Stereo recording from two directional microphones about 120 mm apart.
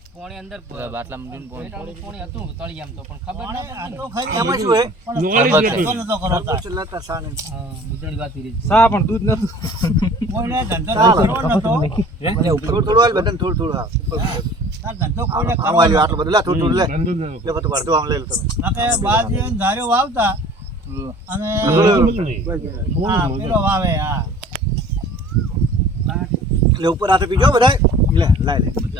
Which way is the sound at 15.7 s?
35° right (ahead or behind).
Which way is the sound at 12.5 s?
30° right (ahead or behind).